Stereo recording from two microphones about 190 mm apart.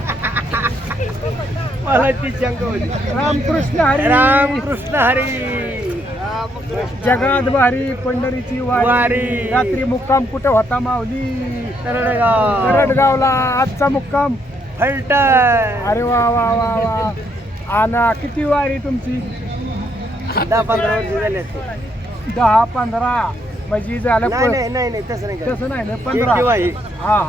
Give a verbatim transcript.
मला ती शंका होती. रामकृष्ण हरी रामकृष्ण हरी जगात भारी पंढरीची वारी. रात्री मुक्काम कुठे होता माऊली? तरडगाव. तरडगावला. आजचा मुक्काम फलटण. अरे वा वा वा वा. आणि किती वारी तुमची? दहा पंधरा वर्ष झाले. दहा पंधरा म्हणजे झालं? नाही नाही तसं नाही तसं नाही ना. पंधरा. हा.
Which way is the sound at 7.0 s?
10° left (ahead or behind).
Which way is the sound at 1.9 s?
10° right (ahead or behind).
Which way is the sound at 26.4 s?
10° right (ahead or behind).